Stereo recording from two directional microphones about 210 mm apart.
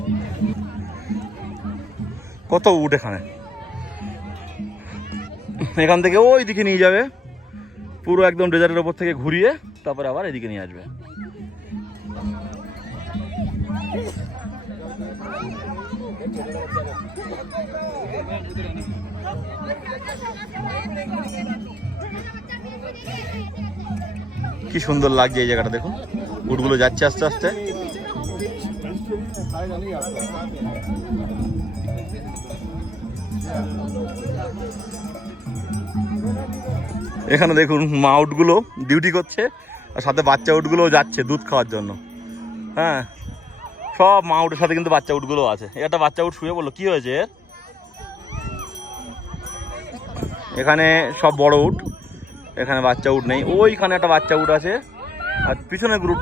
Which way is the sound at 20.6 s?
45° right (ahead or behind).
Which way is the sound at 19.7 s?
55° right (ahead or behind).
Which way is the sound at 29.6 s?
Centre (ahead or behind).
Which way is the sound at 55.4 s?
10° right (ahead or behind).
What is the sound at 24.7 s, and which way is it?
A man's voice, 15° right (ahead or behind).